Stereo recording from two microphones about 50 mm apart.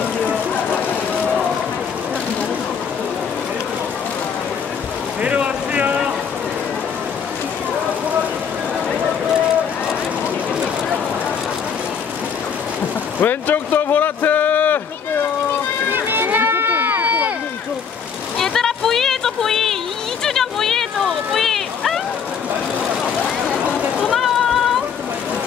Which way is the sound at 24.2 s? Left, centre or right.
Centre.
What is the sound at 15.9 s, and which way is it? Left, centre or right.
Run, right.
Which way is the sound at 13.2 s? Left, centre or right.
Left.